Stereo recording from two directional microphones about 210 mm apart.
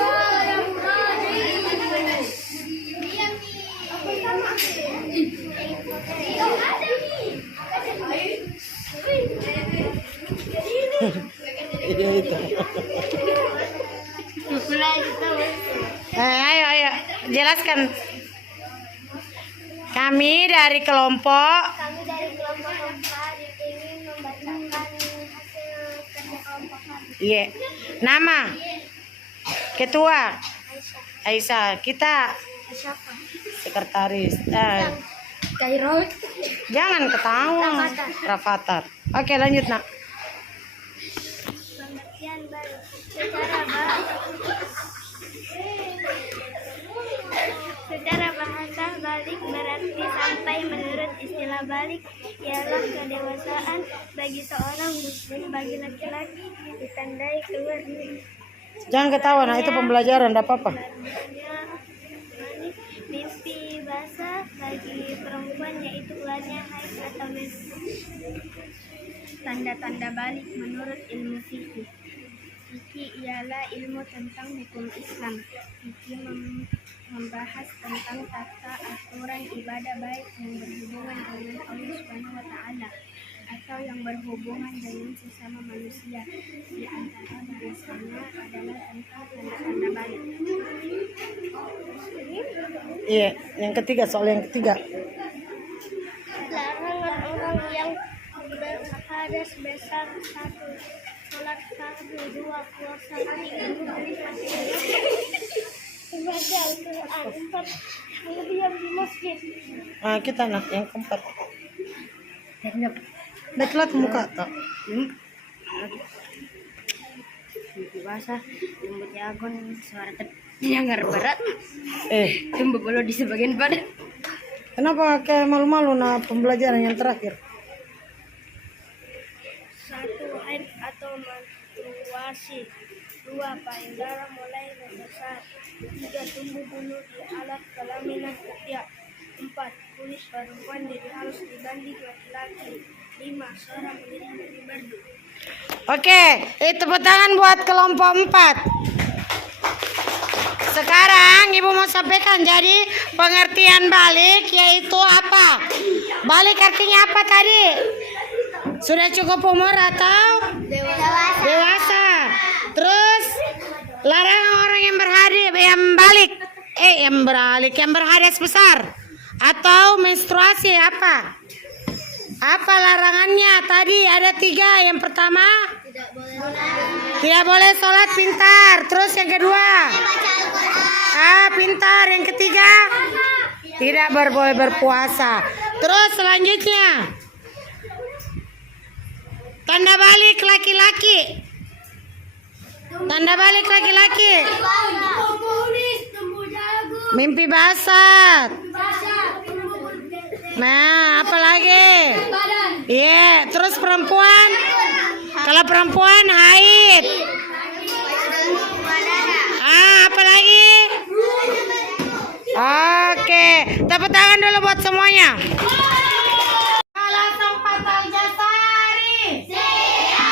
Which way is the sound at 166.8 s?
30° right (ahead or behind).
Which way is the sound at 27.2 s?
5° right (ahead or behind).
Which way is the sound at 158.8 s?
25° right (ahead or behind).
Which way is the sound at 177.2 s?
30° right (ahead or behind).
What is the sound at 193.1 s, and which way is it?
A woman's voice, 25° right (ahead or behind).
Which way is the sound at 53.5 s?
20° left (ahead or behind).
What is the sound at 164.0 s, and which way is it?
Speech, 35° right (ahead or behind).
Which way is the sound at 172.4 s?
20° right (ahead or behind).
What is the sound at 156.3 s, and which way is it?
A woman's voice, 15° right (ahead or behind).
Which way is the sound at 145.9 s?
Centre (ahead or behind).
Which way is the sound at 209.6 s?
30° right (ahead or behind).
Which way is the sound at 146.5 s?
15° right (ahead or behind).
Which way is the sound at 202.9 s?
30° right (ahead or behind).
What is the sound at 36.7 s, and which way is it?
Speech, 5° left (ahead or behind).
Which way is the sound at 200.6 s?
20° right (ahead or behind).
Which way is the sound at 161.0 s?
5° left (ahead or behind).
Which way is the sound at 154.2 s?
15° right (ahead or behind).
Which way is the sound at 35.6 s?
25° right (ahead or behind).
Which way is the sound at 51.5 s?
5° left (ahead or behind).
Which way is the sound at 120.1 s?
Centre (ahead or behind).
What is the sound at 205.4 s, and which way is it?
A child's voice, 35° right (ahead or behind).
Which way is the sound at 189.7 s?
35° right (ahead or behind).